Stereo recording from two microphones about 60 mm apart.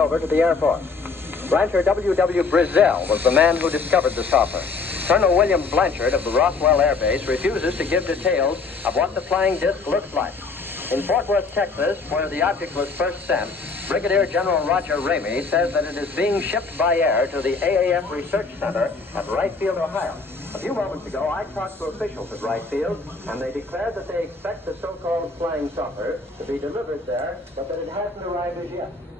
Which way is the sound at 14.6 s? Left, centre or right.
Right.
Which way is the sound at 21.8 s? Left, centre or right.
Right.